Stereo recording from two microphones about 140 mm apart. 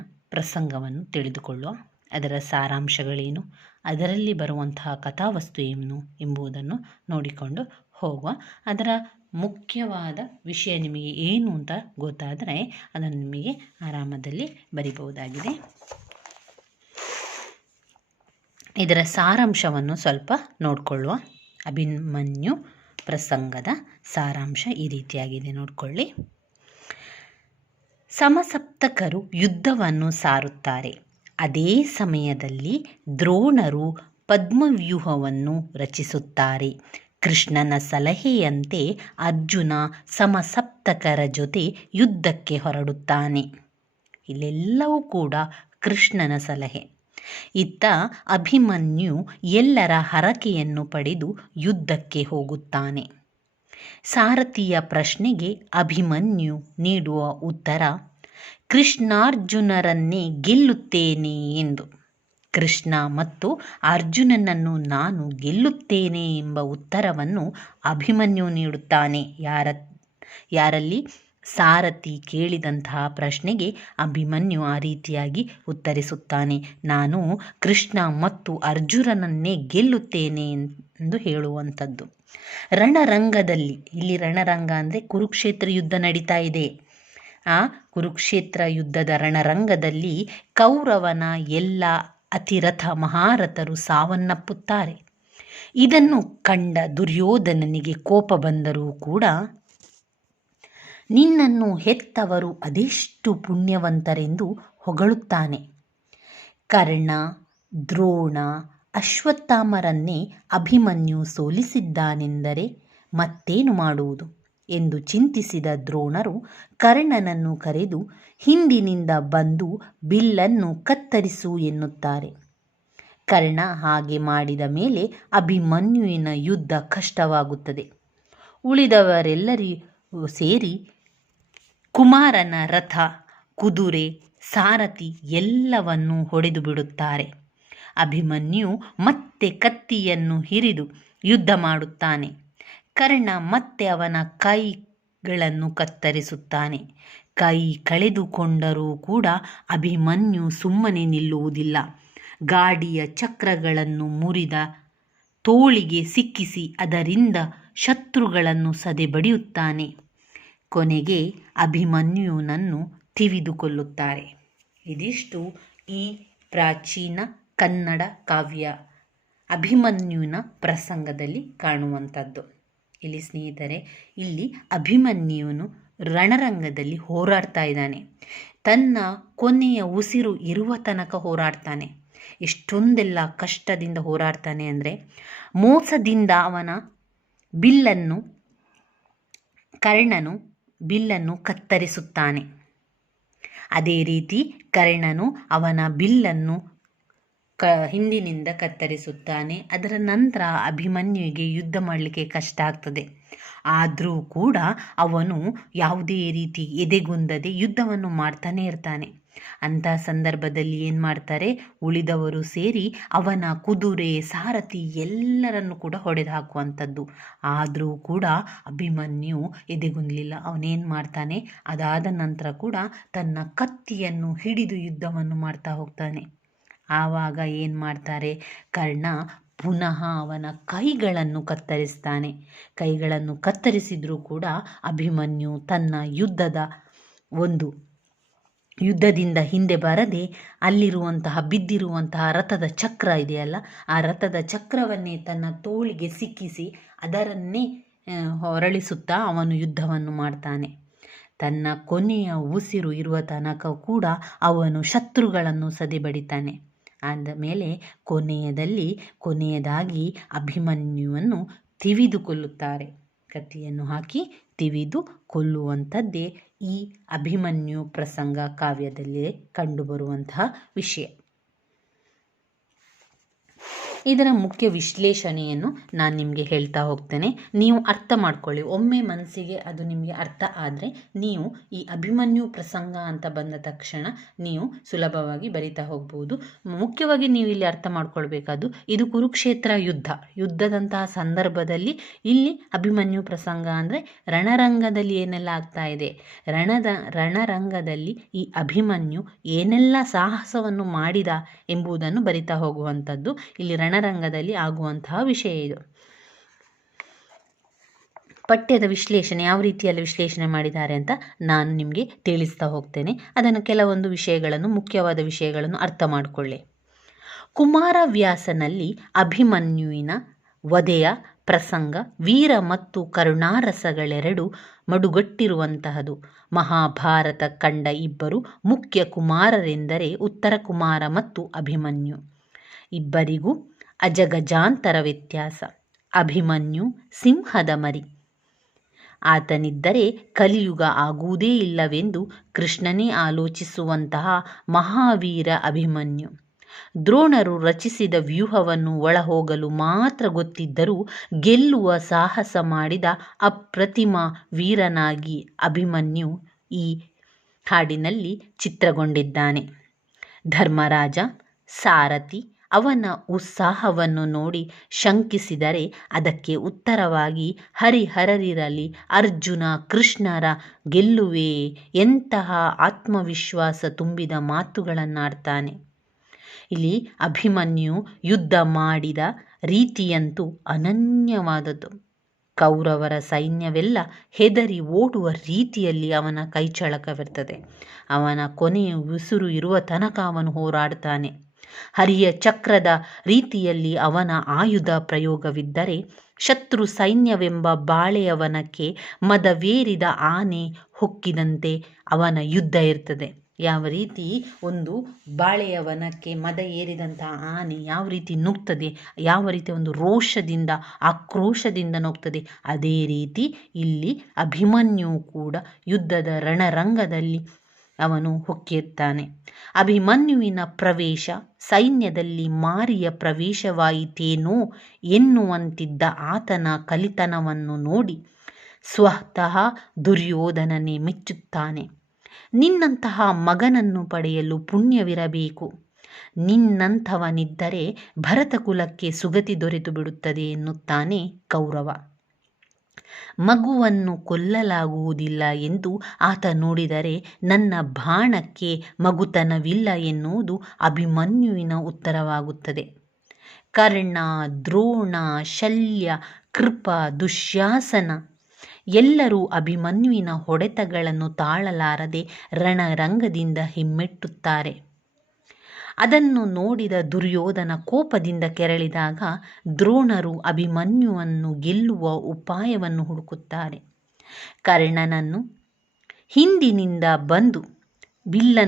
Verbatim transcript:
ಪ್ರಸಂಗವನ್ನು ತಿಳಿದುಕೊಳ್ಳುವ. ಅದರ ಸಾರಾಂಶಗಳೇನು, ಅದರಲ್ಲಿ ಬರುವಂತಹ ಕಥಾವಸ್ತು ಏನು ಎಂಬುದನ್ನು ನೋಡಿಕೊಂಡು ಹೋಗುವ. ಅದರ ಮುಖ್ಯವಾದ ವಿಷಯ ನಿಮಗೆ ಏನು ಅಂತ ಗೊತ್ತಾದರೆ ಅದನ್ನು ನಿಮಗೆ ಆರಾಮದಲ್ಲಿ ಬರಿಬಹುದಾಗಿದೆ. ಇದರ ಸಾರಾಂಶವನ್ನು ಸ್ವಲ್ಪ ನೋಡಿಕೊಳ್ಳುವ. ಅಭಿಮನ್ಯು ಪ್ರಸಂಗದ ಸಾರಾಂಶ ಈ ರೀತಿಯಾಗಿದೆ, ನೋಡಿಕೊಳ್ಳಿ. ಸಮಸಪ್ತಕರು ಯುದ್ಧವನ್ನು ಸಾರುತ್ತಾರೆ. ಅದೇ ಸಮಯದಲ್ಲಿ ದ್ರೋಣರು ಪದ್ಮವ್ಯೂಹವನ್ನು ರಚಿಸುತ್ತಾರೆ. ಕೃಷ್ಣನ ಸಲಹೆಯಂತೆ ಅರ್ಜುನ ಸಮಸಪ್ತಕರ ಜೊತೆ ಯುದ್ಧಕ್ಕೆ ಹೊರಡುತ್ತಾನೆ. ಇಲ್ಲೆಲ್ಲವೂ ಕೂಡ ಕೃಷ್ಣನ ಸಲಹೆ. ಇತ್ತ ಅಭಿಮನ್ಯು ಎಲ್ಲರ ಹರಕೆಯನ್ನು ಪಡೆದು ಯುದ್ಧಕ್ಕೆ ಹೋಗುತ್ತಾನೆ. ಸಾರಥಿಯ ಪ್ರಶ್ನೆಗೆ ಅಭಿಮನ್ಯು ನೀಡುವ ಉತ್ತರ ಕೃಷ್ಣಾರ್ಜುನರನ್ನೇ ಗೆಲ್ಲುತ್ತೇನೆ ಎಂದು. ಕೃಷ್ಣ ಮತ್ತು ಅರ್ಜುನನನ್ನು ನಾನು ಗೆಲ್ಲುತ್ತೇನೆ ಎಂಬ ಉತ್ತರವನ್ನು ಅಭಿಮನ್ಯು ನೀಡುತ್ತಾನೆ. ಯಾರ ಯಾರಲ್ಲಿ ಸಾರಥಿ ಕೇಳಿದಂತಹ ಪ್ರಶ್ನೆಗೆ ಅಭಿಮನ್ಯು ಆ ರೀತಿಯಾಗಿ ಉತ್ತರಿಸುತ್ತಾನೆ. ನಾನು ಕೃಷ್ಣ ಮತ್ತು ಅರ್ಜುನನನ್ನೇ ಗೆಲ್ಲುತ್ತೇನೆ ಎಂದು ಹೇಳುವಂಥದ್ದು. ರಣರಂಗದಲ್ಲಿ, ಇಲ್ಲಿ ರಣರಂಗ ಅಂದರೆ ಕುರುಕ್ಷೇತ್ರ ಯುದ್ಧ ನಡೀತಾ ಇದೆ. ಆ ಕುರುಕ್ಷೇತ್ರ ಯುದ್ಧದ ರಣರಂಗದಲ್ಲಿ ಕೌರವನ ಎಲ್ಲ ಅತಿರಥ ಮಹಾರಥರು ಸಾವನ್ನಪ್ಪುತ್ತಾರೆ. ಇದನ್ನು ಕಂಡ ದುರ್ಯೋಧನನಿಗೆ ಕೋಪ ಬಂದರೂ ಕೂಡ ನಿನ್ನನ್ನು ಹೆತ್ತವರು ಅದೆಷ್ಟು ಪುಣ್ಯವಂತರೆಂದು ಹೊಗಳುತ್ತಾನೆ. ಕರ್ಣ, ದ್ರೋಣ, ಅಶ್ವತ್ಥಾಮರನ್ನೇ ಅಭಿಮನ್ಯು ಸೋಲಿಸಿದ್ದಾನೆಂದರೆ ಮತ್ತೇನು ಮಾಡುವುದು ಎಂದು ಚಿಂತಿಸಿದ ದ್ರೋಣರು ಕರ್ಣನನ್ನು ಕರೆದು ಹಿಂದಿನಿಂದ ಬಂದು ಬಿಲ್ಲನ್ನು ಕತ್ತರಿಸು ಎನ್ನುತ್ತಾರೆ. ಕರ್ಣ ಹಾಗೆ ಮಾಡಿದ ಮೇಲೆ ಅಭಿಮನ್ಯುವಿನ ಯುದ್ಧ ಕಷ್ಟವಾಗುತ್ತದೆ. ಉಳಿದವರೆಲ್ಲರಿಗೂ ಸೇರಿ ಕುಮಾರನ ರಥ, ಕುದುರೆ, ಸಾರಥಿ ಎಲ್ಲವನ್ನೂ ಹೊಡೆದು ಬಿಡುತ್ತಾರೆ. ಅಭಿಮನ್ಯು ಮತ್ತೆ ಕತ್ತಿಯನ್ನು ಹಿರಿದು ಯುದ್ಧ ಮಾಡುತ್ತಾನೆ. ಕರ್ಣ ಮತ್ತೆ ಅವನ ಕೈಗಳನ್ನು ಕತ್ತರಿಸುತ್ತಾನೆ. ಕೈ ಕಳೆದುಕೊಂಡರೂ ಕೂಡ ಅಭಿಮನ್ಯು ಸುಮ್ಮನೆ ನಿಲ್ಲುವುದಿಲ್ಲ. ಗಾಡಿಯ ಚಕ್ರಗಳನ್ನು ಮುರಿದ ತೋಳಿಗೆ ಸಿಕ್ಕಿಸಿ ಅದರಿಂದ ಶತ್ರುಗಳನ್ನು ಸದೆಬಡಿಯುತ್ತಾನೆ. ಕೊನೆಗೆ ಅಭಿಮನ್ಯುನನ್ನು ತಿವಿದುಕೊಳ್ಳುತ್ತಾರೆ. ಇದಿಷ್ಟು ಈ ಪ್ರಾಚೀನ ಕನ್ನಡ ಕಾವ್ಯ ಅಭಿಮನ್ಯುನ ಪ್ರಸಂಗದಲ್ಲಿ ಕಾಣುವಂಥದ್ದು. ಇಲ್ಲಿ ಸ್ನೇಹಿತರೆ, ಇಲ್ಲಿ ಅಭಿಮನ್ಯುನು ರಣರಂಗದಲ್ಲಿ ಹೋರಾಡ್ತಾ ಇದ್ದಾನೆ. ತನ್ನ ಕೊನೆಯ ಉಸಿರು ಇರುವ ತನಕ ಹೋರಾಡ್ತಾನೆ. ಎಷ್ಟೊಂದೆಲ್ಲ ಕಷ್ಟದಿಂದ ಹೋರಾಡ್ತಾನೆ ಅಂದರೆ, ಮೋಸದಿಂದ ಅವನ ಬಿಲ್ಲನ್ನು ಕರ್ಣನು ಬಿಲ್ಲನ್ನು ಕತ್ತರಿಸುತ್ತಾನೆ. ಅದೇ ರೀತಿ ಕರ್ಣನು ಅವನ ಬಿಲ್ಲನ್ನು ಕ ಹಿಂದಿನಿಂದ ಕತ್ತರಿಸುತ್ತಾನೆ. ಅದರ ನಂತರ ಅಭಿಮನ್ಯುವಿಗೆ ಯುದ್ಧ ಮಾಡಲಿಕ್ಕೆ ಕಷ್ಟ ಆಗ್ತದೆ. ಆದರೂ ಕೂಡ ಅವನು ಯಾವುದೇ ರೀತಿ ಎದೆಗುಂದದೆ ಯುದ್ಧವನ್ನು ಮಾಡ್ತಾನೆ ಇರ್ತಾನೆ. ಅಂಥ ಸಂದರ್ಭದಲ್ಲಿ ಏನು ಮಾಡ್ತಾರೆ, ಉಳಿದವರು ಸೇರಿ ಅವನ ಕುದುರೆ, ಸಾರಥಿ ಎಲ್ಲರನ್ನು ಕೂಡ ಹೊಡೆದು ಹಾಕುವಂಥದ್ದು. ಆದರೂ ಕೂಡ ಅಭಿಮನ್ಯು ಎದೆಗುಂದಲಿಲ್ಲ. ಅವನೇನು ಮಾಡ್ತಾನೆ, ಅದಾದ ನಂತರ ಕೂಡ ತನ್ನ ಕತ್ತಿಯನ್ನು ಹಿಡಿದು ಯುದ್ಧವನ್ನು ಮಾಡ್ತಾ ಹೋಗ್ತಾನೆ. ಆವಾಗ ಏನು ಮಾಡ್ತಾರೆ, ಕರ್ಣ ಪುನಃ ಅವನ ಕೈಗಳನ್ನು ಕತ್ತರಿಸ್ತಾನೆ. ಕೈಗಳನ್ನು ಕತ್ತರಿಸಿದರೂ ಕೂಡ ಅಭಿಮನ್ಯು ತನ್ನ ಯುದ್ಧದ ಒಂದು ಯುದ್ಧದಿಂದ ಹಿಂದೆ ಬರದೆ ಅಲ್ಲಿರುವಂತಹ ಬಿದ್ದಿರುವಂತಹ ರಥದ ಚಕ್ರ ಇದೆಯಲ್ಲ, ಆ ರಥದ ಚಕ್ರವನ್ನೇ ತನ್ನ ತೋಳಿಗೆ ಸಿಕ್ಕಿಸಿ ಅದರನ್ನೇ ಹೊರಳಿಸುತ್ತಾ ಅವನು ಯುದ್ಧವನ್ನು ಮಾಡ್ತಾನೆ. ತನ್ನ ಕೊನೆಯ ಉಸಿರು ಇರುವ ತನಕ ಕೂಡ ಅವನು ಶತ್ರುಗಳನ್ನು ಸದೆಬಡಿತಾನೆ. ಆದಮೇಲೆ ಕೊನೆಯದಲ್ಲಿ ಕೊನೆಯದಾಗಿ ಅಭಿಮನ್ಯುವನ್ನು ತಿವಿದುಕೊಲ್ಲುತ್ತಾರೆ. ಕತ್ತಿಯನ್ನು ಹಾಕಿ ತಿವಿದು ಕೊಲ್ಲುವಂಥದ್ದೇ ಈ ಅಭಿಮನ್ಯು ಪ್ರಸಂಗ ಕಾವ್ಯದಲ್ಲಿ ಕಂಡುಬರುವಂತಹ ವಿಷಯ. ಇದರ ಮುಖ್ಯ ವಿಶ್ಲೇಷಣೆಯನ್ನು ನಾನು ನಿಮಗೆ ಹೇಳ್ತಾ ಹೋಗ್ತೇನೆ. ನೀವು ಅರ್ಥ ಮಾಡ್ಕೊಳ್ಳಿ. ಒಮ್ಮೆ ಮನಸ್ಸಿಗೆ ಅದು ನಿಮಗೆ ಅರ್ಥ ಆದರೆ ನೀವು ಈ ಅಭಿಮನ್ಯು ಪ್ರಸಂಗ ಅಂತ ಬಂದ ತಕ್ಷಣ ನೀವು ಸುಲಭವಾಗಿ ಬರಿತಾ ಹೋಗ್ಬೋದು. ಮುಖ್ಯವಾಗಿ ನೀವು ಇಲ್ಲಿ ಅರ್ಥ ಮಾಡ್ಕೊಳ್ಬೇಕಾದ್ದು ಇದು ಕುರುಕ್ಷೇತ್ರ ಯುದ್ಧ ಯುದ್ಧದಂತಹ ಸಂದರ್ಭದಲ್ಲಿ ಇಲ್ಲಿ ಅಭಿಮನ್ಯು ಪ್ರಸಂಗ ಅಂದರೆ ರಣರಂಗದಲ್ಲಿ ಏನೆಲ್ಲ ಆಗ್ತಾ ಇದೆ, ರಣದ ರಣರಂಗದಲ್ಲಿ ಈ ಅಭಿಮನ್ಯು ಏನೆಲ್ಲ ಸಾಹಸವನ್ನು ಮಾಡಿದ ಎಂಬುದನ್ನು ಬರಿತಾ ಹೋಗುವಂಥದ್ದು ಇಲ್ಲಿ ರಣರಂಗದಲ್ಲಿ ಆಗುವಂತಹ ವಿಷಯ. ಇದು ಪಠ್ಯದ ವಿಶ್ಲೇಷಣೆ ಯಾವ ರೀತಿಯಲ್ಲಿ ವಿಶ್ಲೇಷಣೆ ಮಾಡಿದ್ದಾರೆ ಅಂತ ನಾನು ನಿಮಗೆ ತಿಳಿಸ್ತಾ ಹೋಗ್ತೇನೆ. ಅದನ್ನು ಕೆಲವೊಂದು ವಿಷಯಗಳನ್ನು ಮುಖ್ಯವಾದ ವಿಷಯಗಳನ್ನು ಅರ್ಥ ಮಾಡಿಕೊಳ್ಳಿ. ಕುಮಾರವ್ಯಾಸನಲ್ಲಿ ಅಭಿಮನ್ಯುವಿನ ವಧೆಯ ಪ್ರಸಂಗ ವೀರ ಮತ್ತು ಕರುಣಾರಸಗಳೆರಡು ಮಡುಗಟ್ಟಿರುವಂತಹದು. ಮಹಾಭಾರತ ಕಂಡ ಇಬ್ಬರು ಮುಖ್ಯ ಕುಮಾರರೆಂದರೆ ಉತ್ತರ ಕುಮಾರ ಮತ್ತು ಅಭಿಮನ್ಯು. ಇಬ್ಬರಿಗೂ ಅಜಗಜಾಂತರ ವ್ಯತ್ಯಾಸ. ಅಭಿಮನ್ಯು ಸಿಂಹದ ಮರಿ. ಆತನಿದ್ದರೆ ಕಲಿಯುಗ ಆಗುವುದೇ ಇಲ್ಲವೆಂದು ಕೃಷ್ಣನೇ ಆಲೋಚಿಸುವಂತಹ ಮಹಾವೀರ ಅಭಿಮನ್ಯು. ದ್ರೋಣರು ರಚಿಸಿದ ವ್ಯೂಹವನ್ನು ಒಳಹೋಗಲು ಮಾತ್ರ ಗೊತ್ತಿದ್ದರೂ ಗೆಲ್ಲುವ ಸಾಹಸ ಮಾಡಿದ ಅಪ್ರತಿಮ ವೀರನಾಗಿ ಅಭಿಮನ್ಯು ಈ ಹಾಡಿನಲ್ಲಿ ಚಿತ್ರಗೊಂಡಿದ್ದಾನೆ. ಧರ್ಮರಾಜ ಸಾರಥಿ ಅವನ ಉತ್ಸಾಹವನ್ನು ನೋಡಿ ಶಂಕಿಸಿದರೆ ಅದಕ್ಕೆ ಉತ್ತರವಾಗಿ ಹರಿಹರರಿರಲಿ ಅರ್ಜುನ ಕೃಷ್ಣರ ಗೆಲ್ಲುವೆ ಎಂತಹ ಆತ್ಮವಿಶ್ವಾಸ ತುಂಬಿದ ಮಾತುಗಳನ್ನಾಡ್ತಾನೆ. ಇಲ್ಲಿ ಅಭಿಮನ್ಯು ಯುದ್ಧ ಮಾಡಿದ ರೀತಿಯಂತೂ ಅನನ್ಯವಾದದ್ದು. ಕೌರವರ ಸೈನ್ಯವೆಲ್ಲ ಹೆದರಿ ಓಡುವ ರೀತಿಯಲ್ಲಿ ಅವನ ಕೈಚಳಕವಿರ್ತದೆ. ಅವನ ಕೊನೆಯ ಉಸಿರು ಇರುವ ತನಕ ಅವನು ಹೋರಾಡ್ತಾನೆ. ಹರಿಯ ಚಕ್ರದ ರೀತಿಯಲ್ಲಿ ಅವನ ಆಯುಧ ಪ್ರಯೋಗವಿದ್ದರೆ ಶತ್ರು ಸೈನ್ಯವೆಂಬ ಬಾಳೆಯವನಕ್ಕೆ ಮದವೇರಿದ ಆನೆ ಹೊಕ್ಕಿದಂತೆ ಅವನ ಯುದ್ಧ ಇರ್ತದೆ. ಯಾವ ರೀತಿ ಒಂದು ಬಾಳೆಯವನಕ್ಕೆ ಮದ ಏರಿದಂಥ ಆನೆ ಯಾವ ರೀತಿ ನುಗ್ತದೆ, ಯಾವ ರೀತಿ ಒಂದು ರೋಷದಿಂದ ಆಕ್ರೋಶದಿಂದ ನುಗ್ತದೆ, ಅದೇ ರೀತಿ ಇಲ್ಲಿ ಅಭಿಮನ್ಯು ಕೂಡ ಯುದ್ಧದ ರಣರಂಗದಲ್ಲಿ ಅವನು ಹೊಕ್ಕಿರ್ತಾನೆ. ಅಭಿಮನ್ಯುವಿನ ಪ್ರವೇಶ ಸೈನ್ಯದಲ್ಲಿ ಮಾರಿಯ ಪ್ರವೇಶವಾಯಿತೇನೋ ಎನ್ನುವಂತಿದ್ದ ಆತನ ಕಲಿತನವನ್ನು ನೋಡಿ ಸ್ವತಃ ದುರ್ಯೋಧನನೇ ಮೆಚ್ಚುತ್ತಾನೆ. ನಿನ್ನಂತಹ ಮಗನನ್ನು ಪಡೆಯಲು ಪುಣ್ಯವಿರಬೇಕು. ನಿನ್ನಂಥವನಿದ್ದರೆ ಭರತಕುಲಕ್ಕೆ ಸುಗತಿ ದೊರೆತು ಬಿಡುತ್ತದೆ ಎನ್ನುತ್ತಾನೆ ಕೌರವ. ಮಗುವನ್ನು ಕೊಲ್ಲಲಾಗುವುದಿಲ್ಲ ಎಂದು ಆತ ನೋಡಿದರೆ ನನ್ನ ಬಾಣಕ್ಕೆ ಮಗುತನವಿಲ್ಲ ಎನ್ನುವುದು ಅಭಿಮನ್ಯುವಿನ ಉತ್ತರವಾಗುತ್ತದೆ. ಕರ್ಣ, ದ್ರೋಣ, ಶಲ್ಯ, ಕೃಪ, ದುಶ್ಯಾಸನ ಎಲ್ಲರೂ ಅಭಿಮನ್ಯುವಿನ ಹೊಡೆತಗಳನ್ನು ತಾಳಲಾರದೆ ರಣರಂಗದಿಂದ ಹಿಮ್ಮೆಟ್ಟುತ್ತಾರೆ. ಅದನ್ನು ನೋಡಿದ ದುರ್ಯೋಧನ ಕೋಪದಿಂದ ಕೆರಳಿದಾಗ ದ್ರೋಣರು ಅಭಿಮನ್ಯುವನ್ನು ಗೆಲ್ಲುವ ಉಪಾಯವನ್ನು ಹುಡುಕುತ್ತಾರೆ. ಕರ್ಣನನ್ನು ಹಿಂದಿನಿಂದ ಬಂದು ಬಿಲ್ಲನ್ನು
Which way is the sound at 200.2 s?
10° right (ahead or behind).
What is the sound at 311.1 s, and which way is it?
A woman's voice, 10° right (ahead or behind).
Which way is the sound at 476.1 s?
5° right (ahead or behind).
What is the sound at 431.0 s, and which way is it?
Speech, centre (ahead or behind).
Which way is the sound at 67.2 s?
Centre (ahead or behind).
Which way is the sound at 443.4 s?
5° right (ahead or behind).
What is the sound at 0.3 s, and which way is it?
Speech, 25° right (ahead or behind).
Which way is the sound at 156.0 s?
15° right (ahead or behind).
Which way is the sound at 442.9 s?
5° right (ahead or behind).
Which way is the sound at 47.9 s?
20° right (ahead or behind).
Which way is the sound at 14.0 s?
10° right (ahead or behind).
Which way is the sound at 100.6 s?
15° right (ahead or behind).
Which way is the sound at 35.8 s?
25° right (ahead or behind).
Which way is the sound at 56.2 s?
5° right (ahead or behind).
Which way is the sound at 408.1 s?
5° right (ahead or behind).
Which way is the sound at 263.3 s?
15° right (ahead or behind).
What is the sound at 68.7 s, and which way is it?
A woman's voice, 10° right (ahead or behind).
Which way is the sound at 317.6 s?
5° left (ahead or behind).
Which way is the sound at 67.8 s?
15° right (ahead or behind).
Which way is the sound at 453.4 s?
Centre (ahead or behind).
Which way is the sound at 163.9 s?
30° right (ahead or behind).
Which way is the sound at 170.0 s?
10° right (ahead or behind).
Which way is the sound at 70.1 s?
20° right (ahead or behind).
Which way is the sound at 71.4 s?
15° right (ahead or behind).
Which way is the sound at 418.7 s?
Centre (ahead or behind).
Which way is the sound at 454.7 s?
Centre (ahead or behind).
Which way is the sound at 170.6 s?
30° right (ahead or behind).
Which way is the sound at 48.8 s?
5° right (ahead or behind).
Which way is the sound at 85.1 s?
10° right (ahead or behind).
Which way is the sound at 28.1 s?
15° right (ahead or behind).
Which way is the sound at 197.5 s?
30° right (ahead or behind).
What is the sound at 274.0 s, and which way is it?
A woman's voice, 20° right (ahead or behind).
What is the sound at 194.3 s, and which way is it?
A woman's voice, 20° right (ahead or behind).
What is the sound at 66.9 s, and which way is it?
A woman's voice, 15° right (ahead or behind).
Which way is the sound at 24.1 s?
25° right (ahead or behind).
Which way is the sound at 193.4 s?
15° right (ahead or behind).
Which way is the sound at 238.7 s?
10° right (ahead or behind).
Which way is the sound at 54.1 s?
15° right (ahead or behind).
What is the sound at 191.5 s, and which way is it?
A woman's voice, 15° right (ahead or behind).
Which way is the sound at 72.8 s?
10° right (ahead or behind).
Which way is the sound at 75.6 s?
15° right (ahead or behind).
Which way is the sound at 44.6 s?
15° right (ahead or behind).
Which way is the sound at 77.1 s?
10° right (ahead or behind).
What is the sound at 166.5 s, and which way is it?
Speech, 35° right (ahead or behind).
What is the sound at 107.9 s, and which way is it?
A woman's voice, 20° right (ahead or behind).